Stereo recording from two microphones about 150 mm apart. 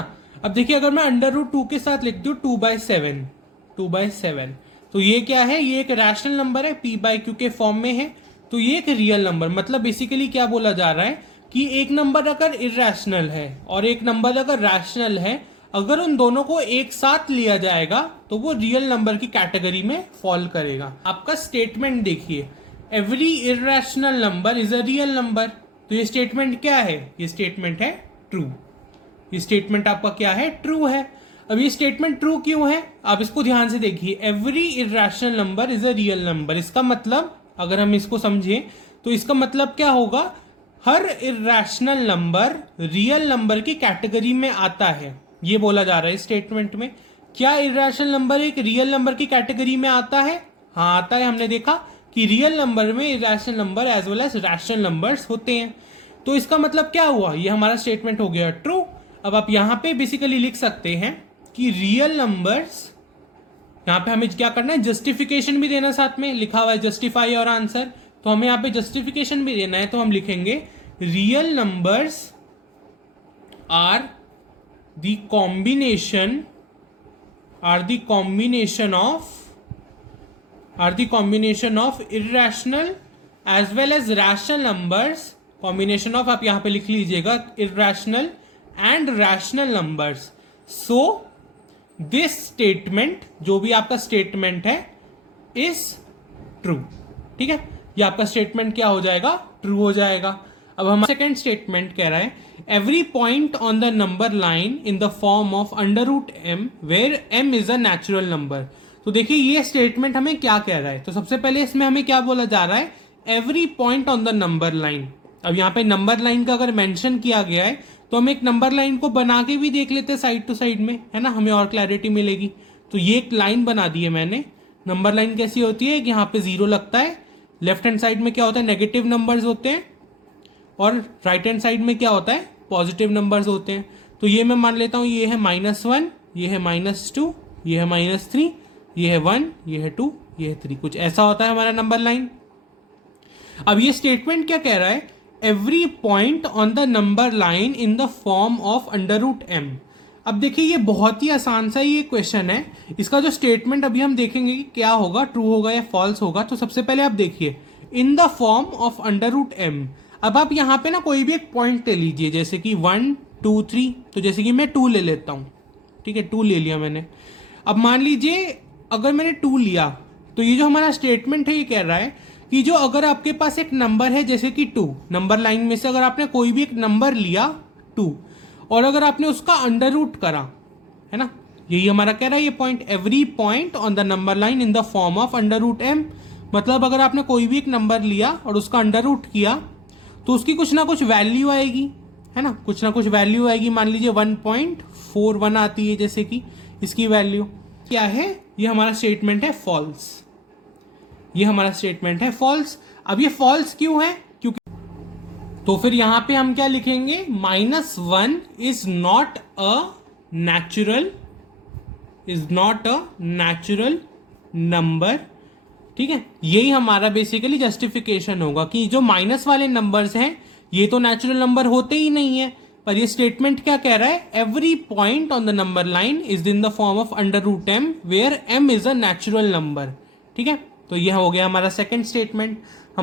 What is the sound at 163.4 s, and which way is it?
Speech, 45° left (ahead or behind).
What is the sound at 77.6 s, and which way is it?
A man's voice, 50° left (ahead or behind).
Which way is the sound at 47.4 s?
35° left (ahead or behind).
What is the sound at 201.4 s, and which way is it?
A man's voice, 45° left (ahead or behind).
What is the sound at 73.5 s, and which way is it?
A man's voice, 50° left (ahead or behind).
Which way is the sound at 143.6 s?
35° left (ahead or behind).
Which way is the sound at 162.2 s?
40° left (ahead or behind).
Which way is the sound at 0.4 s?
45° left (ahead or behind).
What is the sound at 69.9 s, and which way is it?
A man's voice, 50° left (ahead or behind).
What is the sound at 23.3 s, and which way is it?
Speech, 35° left (ahead or behind).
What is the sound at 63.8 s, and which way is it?
Speech, 45° left (ahead or behind).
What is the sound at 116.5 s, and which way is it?
Speech, 35° left (ahead or behind).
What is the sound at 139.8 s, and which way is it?
Speech, 45° left (ahead or behind).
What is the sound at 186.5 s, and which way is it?
A man's voice, 40° left (ahead or behind).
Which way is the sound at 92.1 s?
40° left (ahead or behind).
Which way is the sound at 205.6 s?
35° left (ahead or behind).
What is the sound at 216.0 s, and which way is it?
Speech, 35° left (ahead or behind).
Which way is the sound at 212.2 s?
55° left (ahead or behind).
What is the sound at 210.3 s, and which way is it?
Speech, 50° left (ahead or behind).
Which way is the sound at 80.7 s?
50° left (ahead or behind).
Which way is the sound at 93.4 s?
45° left (ahead or behind).